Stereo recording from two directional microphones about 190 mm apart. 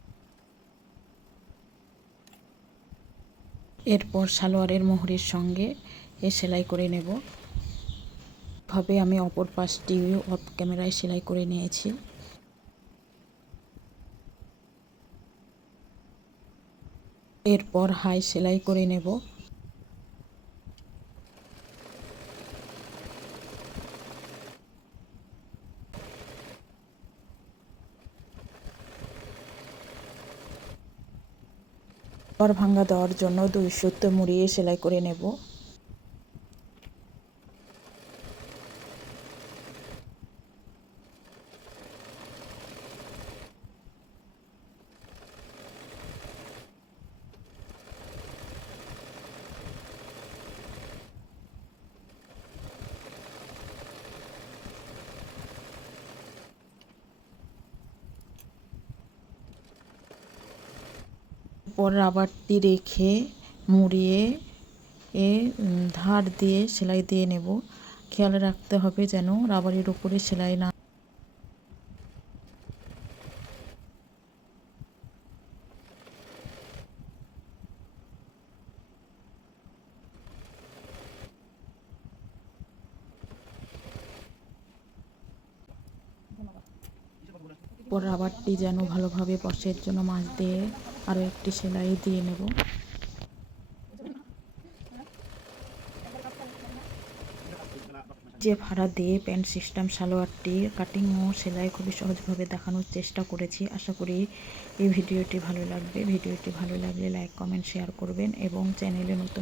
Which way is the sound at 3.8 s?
15° right (ahead or behind).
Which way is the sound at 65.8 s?
15° right (ahead or behind).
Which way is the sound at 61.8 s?
15° right (ahead or behind).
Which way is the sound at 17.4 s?
20° right (ahead or behind).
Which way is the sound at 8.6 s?
15° right (ahead or behind).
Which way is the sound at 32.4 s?
15° right (ahead or behind).